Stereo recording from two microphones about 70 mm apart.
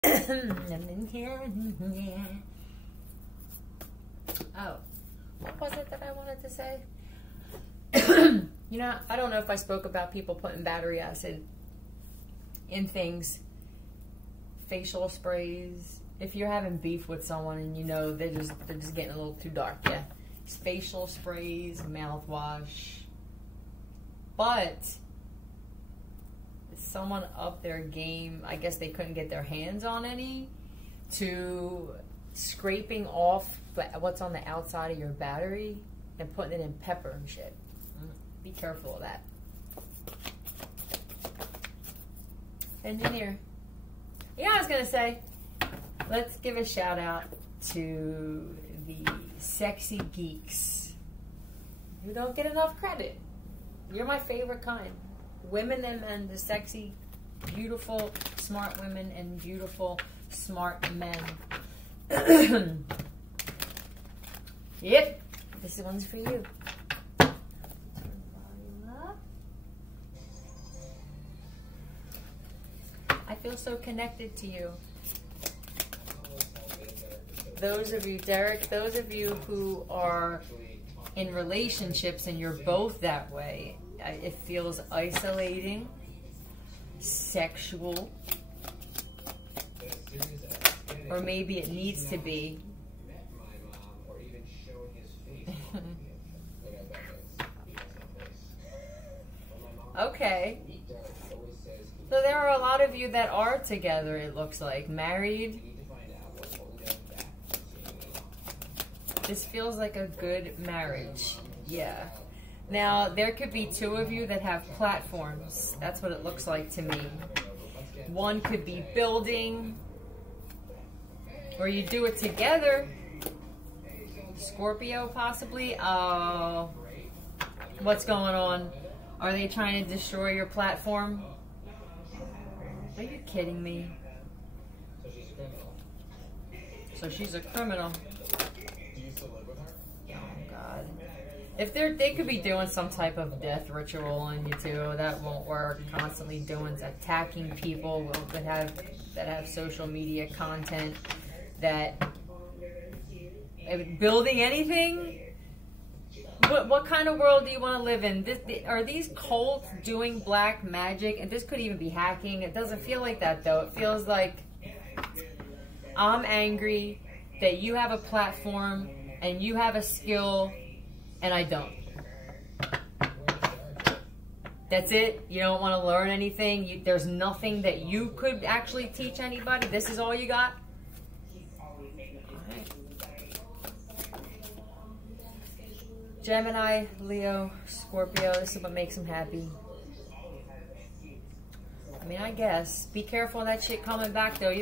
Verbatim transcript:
Oh, what was it that I wanted to say? You know, I don't know if I spoke about people putting battery acid in things, facial sprays. If you're having beef with someone and you know they're just they're just getting a little too dark, yeah, it's facial sprays, mouthwash. But someone up their game, I guess they couldn't get their hands on any, to scraping off what's on the outside of your battery and putting it in pepper and shit. Be careful of that. Engineer. Yeah, I was gonna say, let's give a shout out to the sexy geeks. You don't get enough credit. You're my favorite kind. Women and men, the sexy, beautiful, smart women and beautiful, smart men. Yep, this one's for you. I feel so connected to you. Those of you, Derek, those of you who are in relationships and you're both that way, it feels isolating, sexual, or maybe it needs to be. Okay. So there are a lot of you that are together, it looks like. Married. This feels like a good marriage. Yeah. Now, there could be two of you that have platforms. That's what it looks like to me. One could be building, or you do it together. Scorpio, possibly. Uh, what's going on? Are they trying to destroy your platform? Are you kidding me? So she's a criminal. Oh God. If they're, they could be doing some type of death ritual on you too. That won't work. Constantly doing, attacking people that have that have social media content. That building anything. What, what kind of world do you want to live in? This, the, are these cults doing black magic? And this could even be hacking. It doesn't feel like that, though. It feels like I'm angry that you have a platform and you have a skill and I don't. That's it? You don't want to learn anything? You, there's nothing that you could actually teach anybody? This is all you got? Gemini, Leo, Scorpio, this is what makes them happy. I mean, I guess. Be careful of that shit coming back, though. You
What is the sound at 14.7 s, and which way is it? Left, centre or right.
A woman's voice, right.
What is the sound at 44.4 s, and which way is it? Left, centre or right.
A woman's voice, right.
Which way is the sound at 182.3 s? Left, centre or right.
Right.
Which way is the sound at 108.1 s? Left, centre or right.
Right.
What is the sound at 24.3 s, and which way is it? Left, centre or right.
Speech, right.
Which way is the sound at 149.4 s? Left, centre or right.
Right.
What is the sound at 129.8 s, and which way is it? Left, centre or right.
A woman's voice, right.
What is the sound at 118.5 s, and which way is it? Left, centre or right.
A woman's voice, right.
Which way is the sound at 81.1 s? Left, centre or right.
Right.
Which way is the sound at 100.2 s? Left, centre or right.
Right.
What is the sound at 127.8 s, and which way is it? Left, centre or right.
A woman's voice, right.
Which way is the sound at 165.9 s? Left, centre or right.
Right.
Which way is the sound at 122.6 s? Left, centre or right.
Centre.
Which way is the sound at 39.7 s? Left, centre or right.
Right.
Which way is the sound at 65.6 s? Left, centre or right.
Right.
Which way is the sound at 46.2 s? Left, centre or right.
Left.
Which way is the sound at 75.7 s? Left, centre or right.
Centre.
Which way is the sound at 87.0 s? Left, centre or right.
Right.